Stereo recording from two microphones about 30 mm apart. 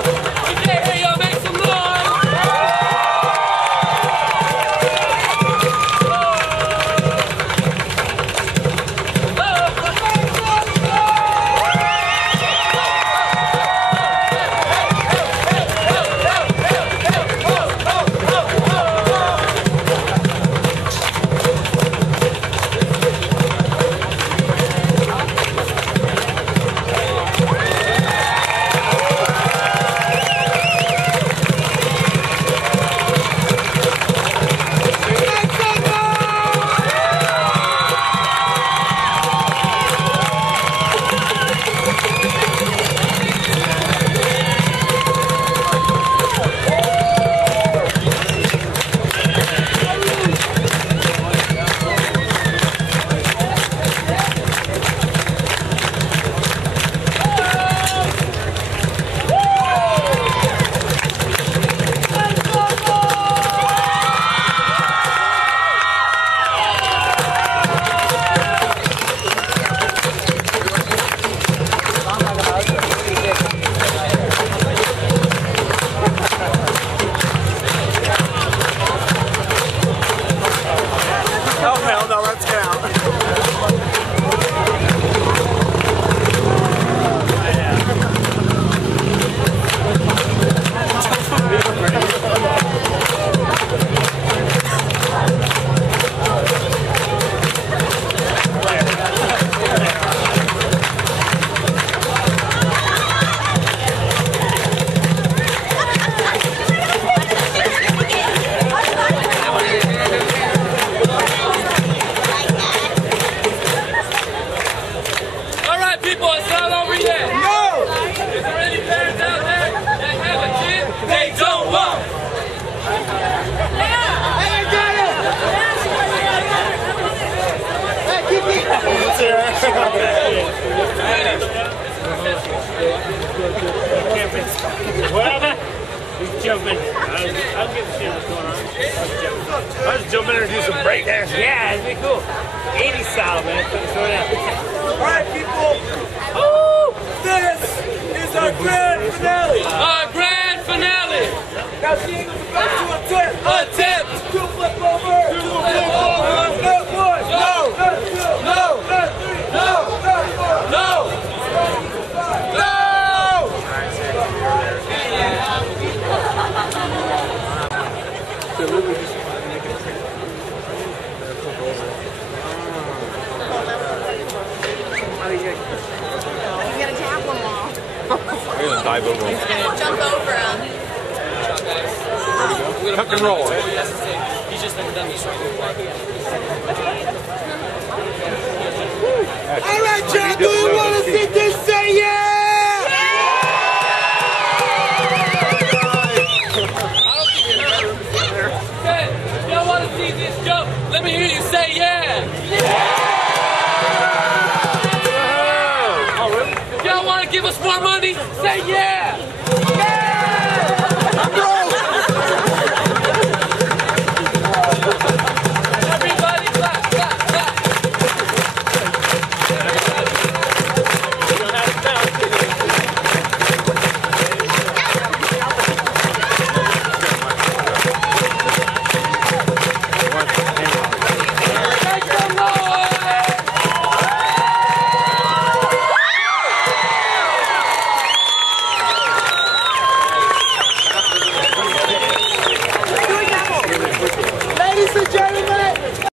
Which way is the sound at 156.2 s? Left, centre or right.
Centre.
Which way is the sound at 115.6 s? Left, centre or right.
Centre.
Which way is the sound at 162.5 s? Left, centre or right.
Centre.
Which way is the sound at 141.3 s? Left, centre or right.
Centre.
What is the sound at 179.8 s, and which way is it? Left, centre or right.
Chatter, centre.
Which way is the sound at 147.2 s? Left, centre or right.
Centre.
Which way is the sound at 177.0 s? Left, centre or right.
Centre.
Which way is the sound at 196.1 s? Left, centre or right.
Centre.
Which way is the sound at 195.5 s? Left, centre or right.
Left.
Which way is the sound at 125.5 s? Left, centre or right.
Centre.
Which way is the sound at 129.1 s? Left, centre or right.
Right.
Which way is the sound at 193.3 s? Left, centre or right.
Left.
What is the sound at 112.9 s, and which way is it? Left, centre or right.
Music, centre.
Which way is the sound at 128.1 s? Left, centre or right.
Right.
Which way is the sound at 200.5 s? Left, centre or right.
Centre.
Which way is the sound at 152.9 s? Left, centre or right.
Centre.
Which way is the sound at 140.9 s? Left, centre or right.
Left.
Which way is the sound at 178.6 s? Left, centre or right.
Centre.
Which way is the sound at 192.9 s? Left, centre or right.
Left.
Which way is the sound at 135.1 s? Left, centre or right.
Centre.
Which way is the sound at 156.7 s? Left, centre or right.
Centre.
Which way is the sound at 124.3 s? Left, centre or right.
Centre.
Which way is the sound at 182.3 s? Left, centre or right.
Centre.